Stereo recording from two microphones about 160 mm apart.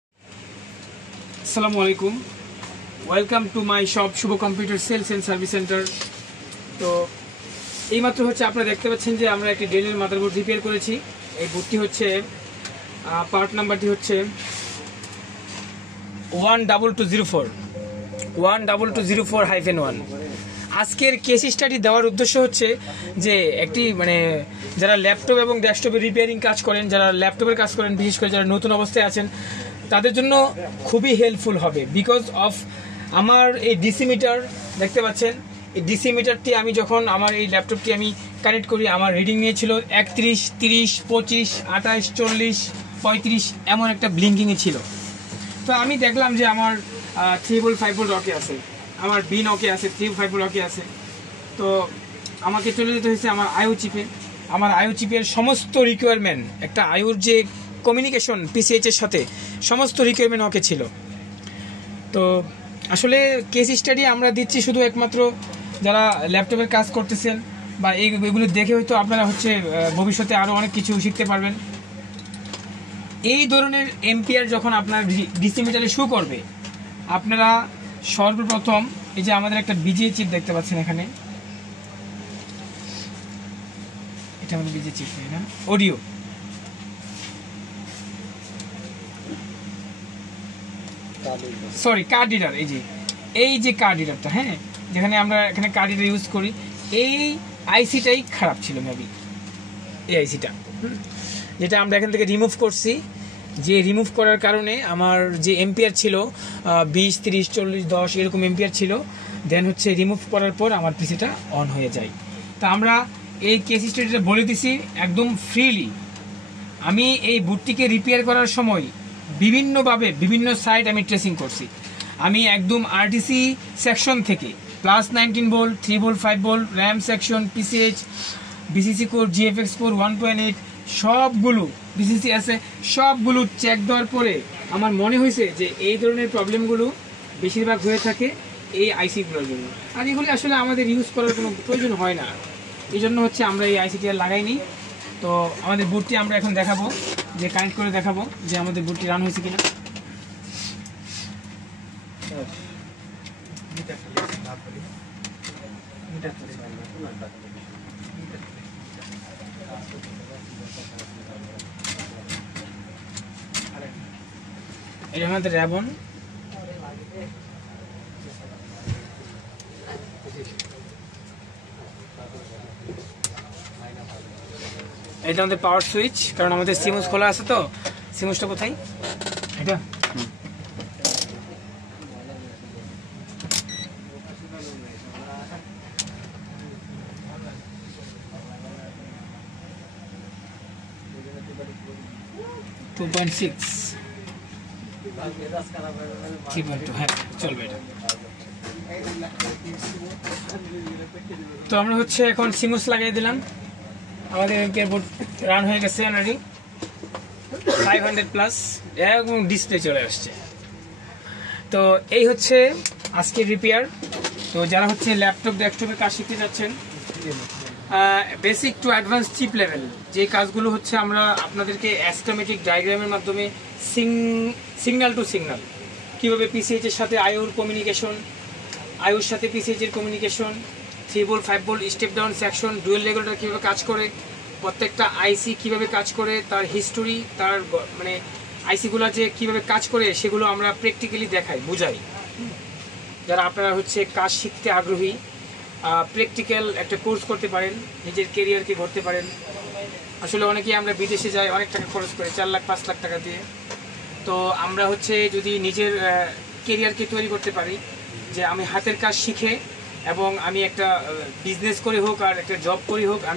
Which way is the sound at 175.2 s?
15° left (ahead or behind).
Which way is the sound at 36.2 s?
45° left (ahead or behind).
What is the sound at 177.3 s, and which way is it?
Speech, 5° right (ahead or behind).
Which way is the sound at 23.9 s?
30° left (ahead or behind).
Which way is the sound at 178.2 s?
20° left (ahead or behind).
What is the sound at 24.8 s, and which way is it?
A man's voice, 45° left (ahead or behind).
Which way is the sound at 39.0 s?
50° left (ahead or behind).